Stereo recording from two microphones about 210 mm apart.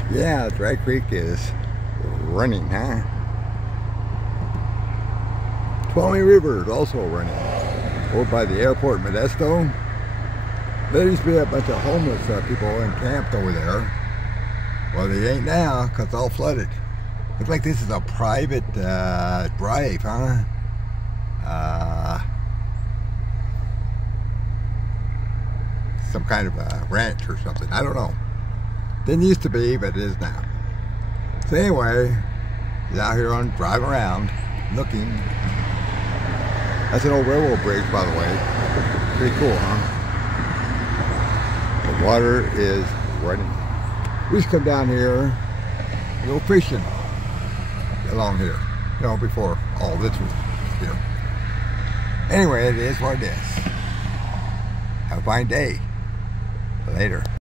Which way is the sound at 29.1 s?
Centre (ahead or behind).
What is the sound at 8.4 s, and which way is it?
Speech, 5° left (ahead or behind).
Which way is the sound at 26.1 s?
Centre (ahead or behind).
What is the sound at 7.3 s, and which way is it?
Vehicle, 45° right (ahead or behind).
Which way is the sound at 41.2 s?
50° right (ahead or behind).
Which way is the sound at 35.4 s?
40° right (ahead or behind).